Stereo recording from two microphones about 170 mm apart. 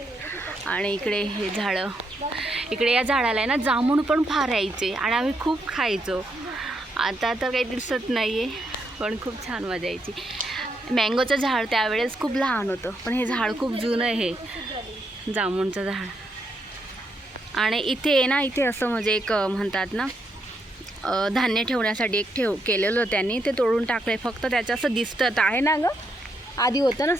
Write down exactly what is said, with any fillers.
आणि इकडे हे झाडं, इकडे या झाडाला आहे ना जांभूळ पण फार यायचे आणि आम्ही खूप खायचो. आता तर काही दिसत नाही आहे, पण खूप छान मजा यायची. मँगोचं झाड त्यावेळेस खूप लहान होतं, पण हे झाड खूप जुनं आहे, हे जांभूळचं झाड. आणि इथे ना इथे असं म्हणजे एक म्हणतात ना धान्य ठेवण्यासाठी एक ठेव केलेलं त्यांनी, ते तोडून टाकलं. फक्त त्याचं असं दिसतं आहे ना गं, आधी होतं ना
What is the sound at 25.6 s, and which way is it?
Speech, 20° left (ahead or behind).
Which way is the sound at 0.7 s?
5° left (ahead or behind).